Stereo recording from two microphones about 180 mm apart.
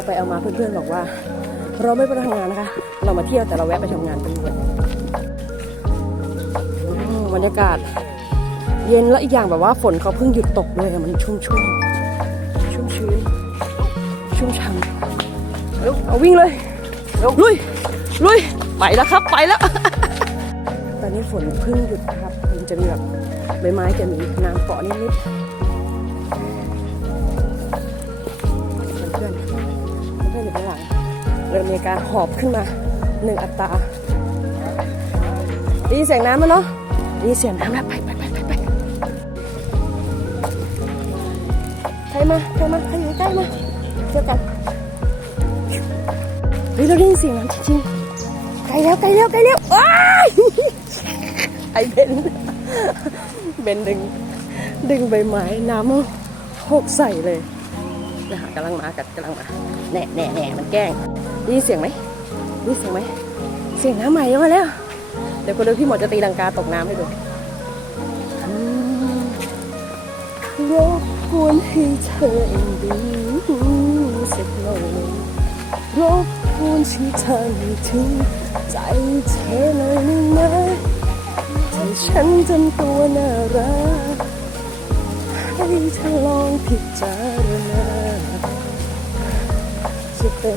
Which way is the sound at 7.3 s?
25° right (ahead or behind).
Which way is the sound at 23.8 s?
5° right (ahead or behind).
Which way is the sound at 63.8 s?
5° right (ahead or behind).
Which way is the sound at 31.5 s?
10° right (ahead or behind).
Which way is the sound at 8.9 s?
20° right (ahead or behind).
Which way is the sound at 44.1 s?
20° right (ahead or behind).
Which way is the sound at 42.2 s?
15° right (ahead or behind).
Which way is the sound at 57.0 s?
10° right (ahead or behind).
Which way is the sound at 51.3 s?
5° right (ahead or behind).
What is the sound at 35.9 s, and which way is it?
Speech, 15° right (ahead or behind).